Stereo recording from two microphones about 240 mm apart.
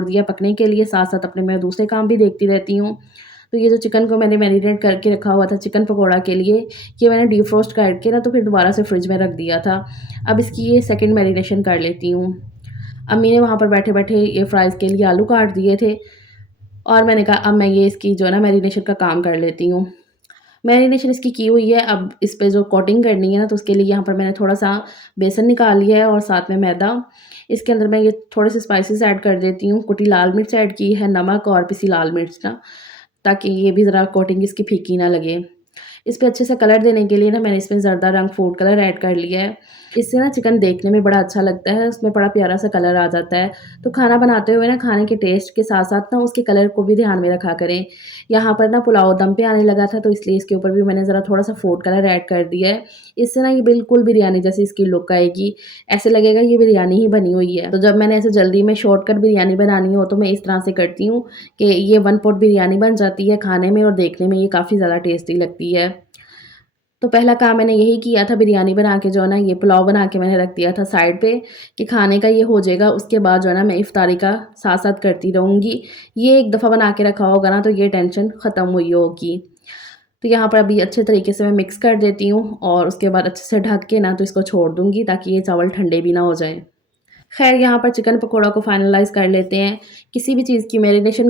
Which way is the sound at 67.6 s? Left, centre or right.
Left.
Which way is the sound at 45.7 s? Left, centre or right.
Centre.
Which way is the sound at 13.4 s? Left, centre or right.
Centre.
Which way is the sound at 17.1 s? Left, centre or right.
Left.